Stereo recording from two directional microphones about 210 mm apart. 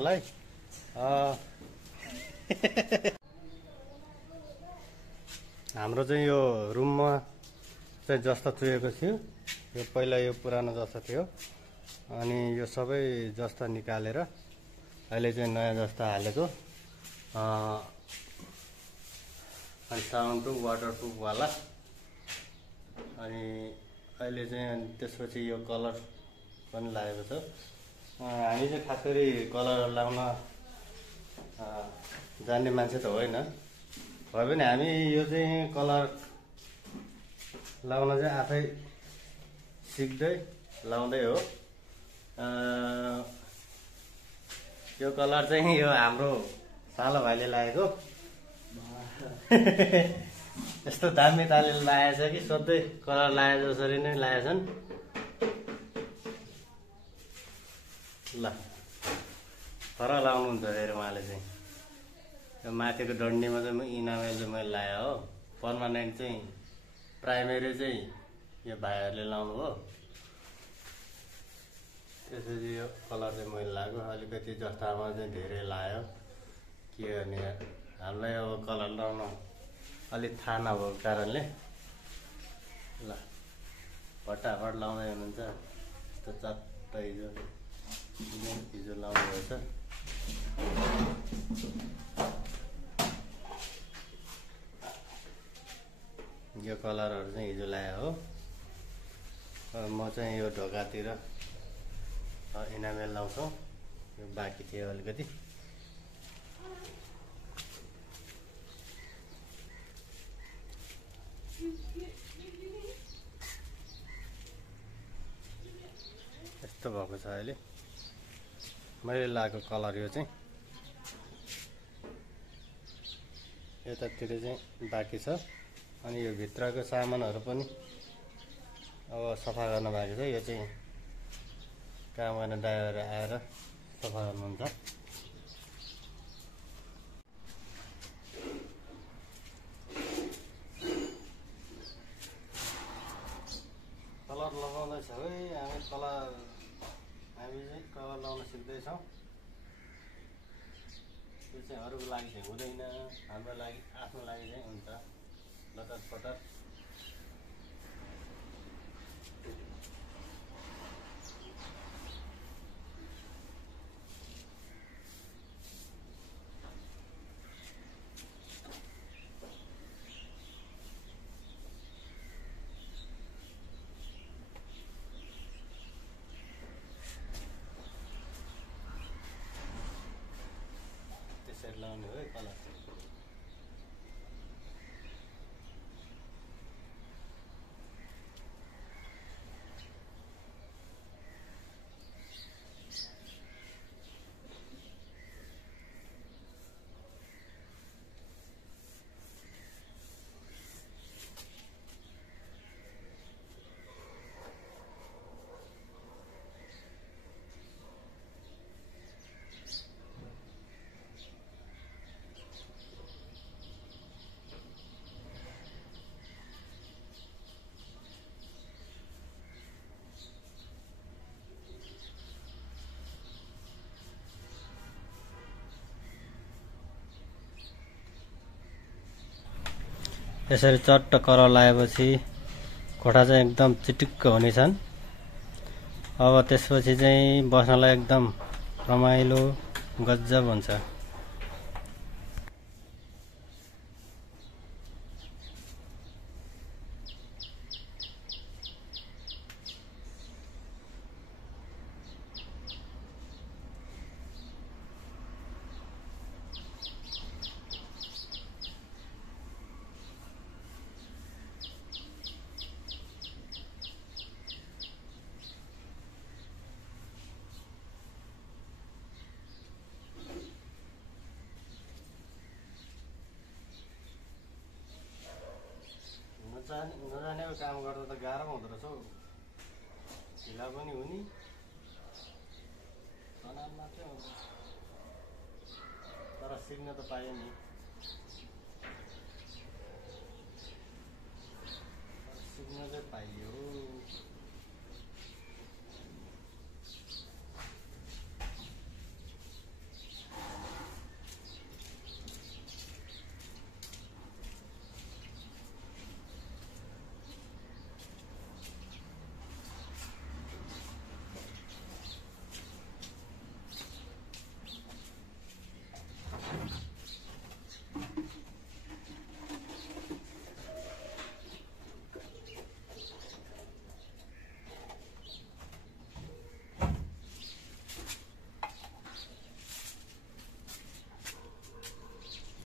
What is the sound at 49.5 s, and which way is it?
A man's voice, 10° left (ahead or behind).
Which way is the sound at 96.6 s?
Centre (ahead or behind).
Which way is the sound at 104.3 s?
5° left (ahead or behind).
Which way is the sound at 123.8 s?
Centre (ahead or behind).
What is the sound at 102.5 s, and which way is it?
Speech, centre (ahead or behind).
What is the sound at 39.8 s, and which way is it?
Speech, centre (ahead or behind).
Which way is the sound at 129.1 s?
Centre (ahead or behind).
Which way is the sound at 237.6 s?
20° left (ahead or behind).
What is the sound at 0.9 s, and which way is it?
Speech, 5° right (ahead or behind).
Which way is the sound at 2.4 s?
Centre (ahead or behind).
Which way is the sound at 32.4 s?
Centre (ahead or behind).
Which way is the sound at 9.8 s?
Centre (ahead or behind).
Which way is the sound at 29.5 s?
Centre (ahead or behind).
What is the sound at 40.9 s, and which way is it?
Mantra, centre (ahead or behind).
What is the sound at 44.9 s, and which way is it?
Speech, centre (ahead or behind).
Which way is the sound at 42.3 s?
Centre (ahead or behind).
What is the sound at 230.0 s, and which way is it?
Speech, 20° left (ahead or behind).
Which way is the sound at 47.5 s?
15° right (ahead or behind).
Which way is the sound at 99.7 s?
10° right (ahead or behind).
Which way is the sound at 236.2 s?
20° left (ahead or behind).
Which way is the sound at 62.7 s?
5° left (ahead or behind).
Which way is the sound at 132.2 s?
Centre (ahead or behind).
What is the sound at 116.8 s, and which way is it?
Bird, centre (ahead or behind).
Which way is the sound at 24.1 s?
Centre (ahead or behind).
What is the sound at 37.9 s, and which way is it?
Speech, 10° right (ahead or behind).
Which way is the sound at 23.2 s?
Centre (ahead or behind).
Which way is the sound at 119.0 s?
Centre (ahead or behind).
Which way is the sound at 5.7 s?
5° right (ahead or behind).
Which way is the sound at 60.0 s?
5° left (ahead or behind).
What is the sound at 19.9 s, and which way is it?
Speech, 5° left (ahead or behind).